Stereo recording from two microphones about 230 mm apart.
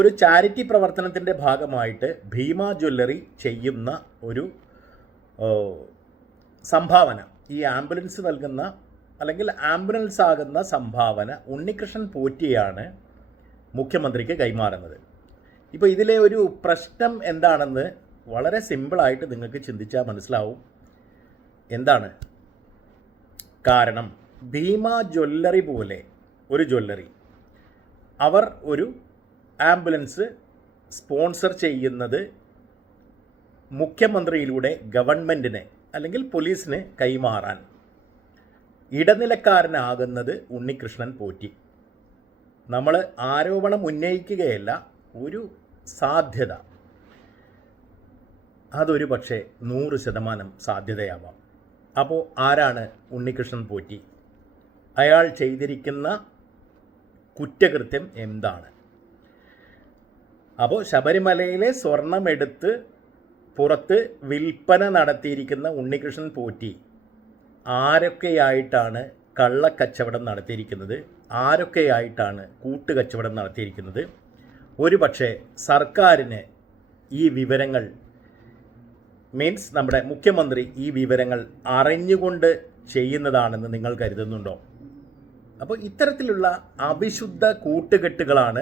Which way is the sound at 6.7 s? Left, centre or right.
Centre.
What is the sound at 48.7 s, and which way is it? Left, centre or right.
A man's voice, centre.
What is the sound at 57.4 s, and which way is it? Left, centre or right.
A man's voice, centre.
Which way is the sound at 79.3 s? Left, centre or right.
Centre.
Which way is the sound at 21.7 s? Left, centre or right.
Centre.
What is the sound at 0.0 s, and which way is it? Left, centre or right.
Speech, centre.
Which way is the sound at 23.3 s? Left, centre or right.
Centre.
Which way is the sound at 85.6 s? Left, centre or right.
Centre.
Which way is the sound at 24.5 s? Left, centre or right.
Centre.